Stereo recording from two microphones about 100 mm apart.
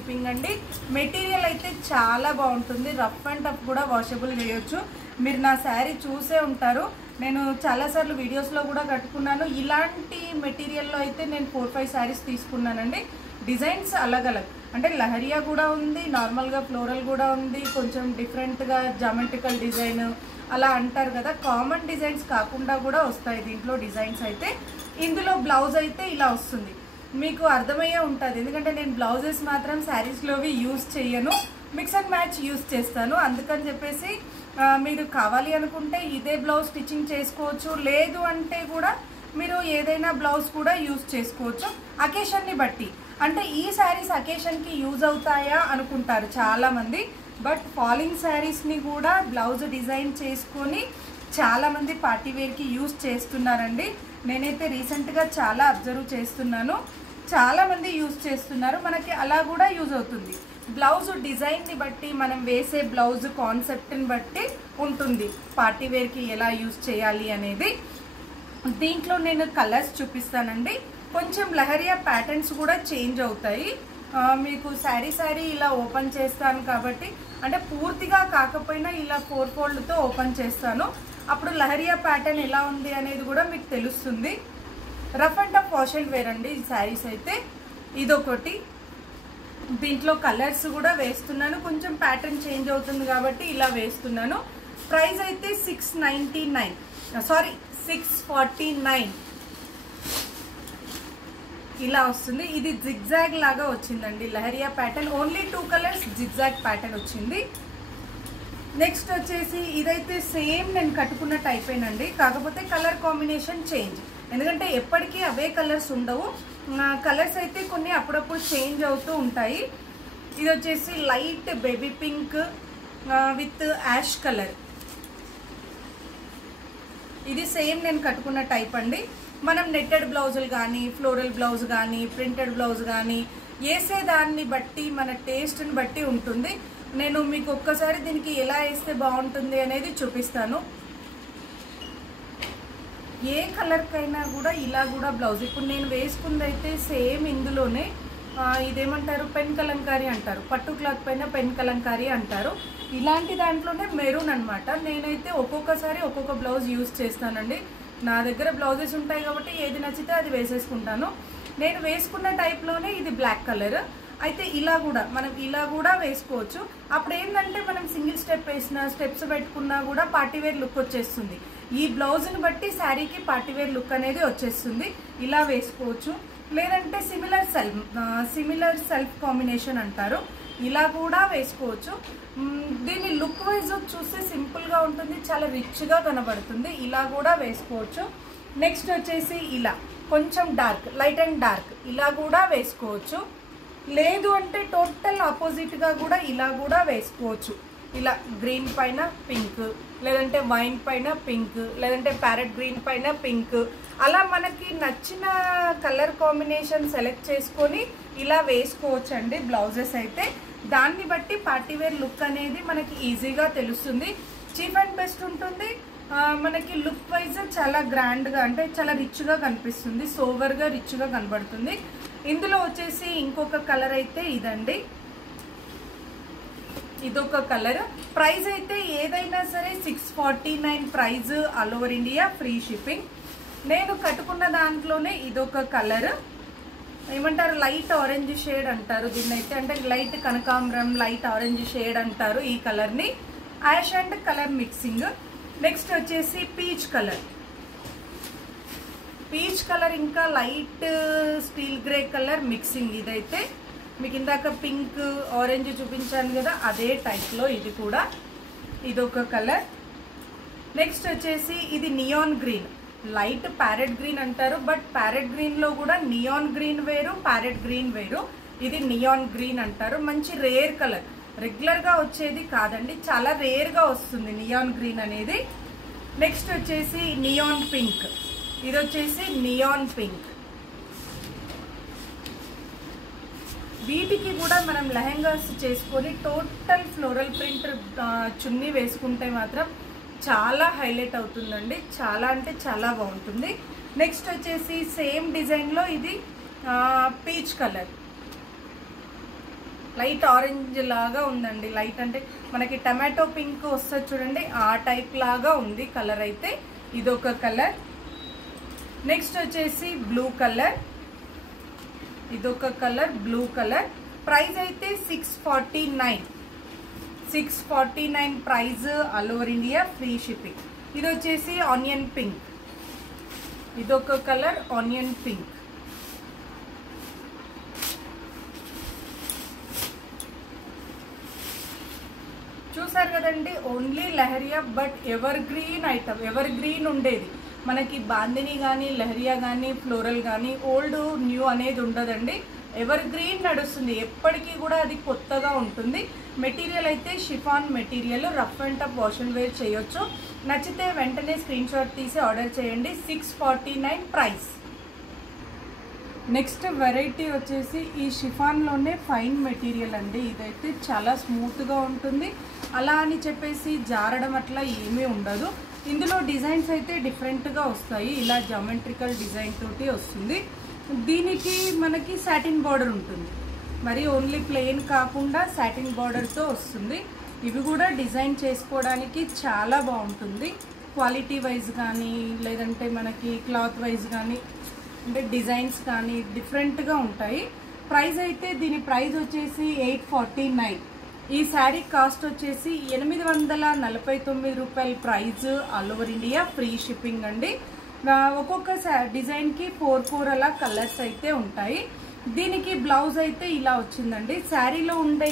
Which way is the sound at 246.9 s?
15° right (ahead or behind).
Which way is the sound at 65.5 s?
10° right (ahead or behind).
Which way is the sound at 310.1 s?
15° right (ahead or behind).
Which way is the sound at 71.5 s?
10° right (ahead or behind).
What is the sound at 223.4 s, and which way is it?
A woman's voice, 20° right (ahead or behind).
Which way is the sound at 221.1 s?
10° right (ahead or behind).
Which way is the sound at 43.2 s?
Centre (ahead or behind).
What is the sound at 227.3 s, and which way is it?
A woman's voice, 15° right (ahead or behind).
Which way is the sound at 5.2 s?
Centre (ahead or behind).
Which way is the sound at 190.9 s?
10° right (ahead or behind).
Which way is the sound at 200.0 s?
15° right (ahead or behind).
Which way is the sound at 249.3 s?
15° right (ahead or behind).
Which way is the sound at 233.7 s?
15° right (ahead or behind).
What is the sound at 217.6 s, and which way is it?
A woman's voice, 20° right (ahead or behind).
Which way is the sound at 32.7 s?
5° right (ahead or behind).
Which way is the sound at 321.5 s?
20° right (ahead or behind).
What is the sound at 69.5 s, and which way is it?
A woman's voice, 10° right (ahead or behind).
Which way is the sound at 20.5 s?
Centre (ahead or behind).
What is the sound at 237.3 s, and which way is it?
A woman's voice, 20° right (ahead or behind).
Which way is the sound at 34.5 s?
5° right (ahead or behind).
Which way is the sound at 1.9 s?
5° right (ahead or behind).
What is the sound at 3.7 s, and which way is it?
Speech, 5° right (ahead or behind).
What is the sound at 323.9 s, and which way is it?
A woman's voice, 25° right (ahead or behind).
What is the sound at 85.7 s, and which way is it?
A woman's voice, 5° right (ahead or behind).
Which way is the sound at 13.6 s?
5° right (ahead or behind).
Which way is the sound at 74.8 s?
10° right (ahead or behind).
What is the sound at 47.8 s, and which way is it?
A woman's voice, centre (ahead or behind).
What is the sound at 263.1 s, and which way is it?
A woman's voice, 15° right (ahead or behind).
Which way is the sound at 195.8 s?
10° right (ahead or behind).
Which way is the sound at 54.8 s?
5° left (ahead or behind).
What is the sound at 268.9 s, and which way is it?
A woman's voice, 15° right (ahead or behind).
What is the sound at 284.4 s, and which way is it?
A woman's voice, 20° right (ahead or behind).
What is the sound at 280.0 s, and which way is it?
A woman's voice, 20° right (ahead or behind).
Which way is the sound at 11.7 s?
5° right (ahead or behind).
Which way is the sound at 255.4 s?
15° right (ahead or behind).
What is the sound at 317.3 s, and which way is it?
A woman's voice, 20° right (ahead or behind).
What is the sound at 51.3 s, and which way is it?
A woman's voice, centre (ahead or behind).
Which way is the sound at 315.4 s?
20° right (ahead or behind).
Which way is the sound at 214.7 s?
10° right (ahead or behind).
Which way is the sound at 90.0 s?
10° right (ahead or behind).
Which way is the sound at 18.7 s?
5° right (ahead or behind).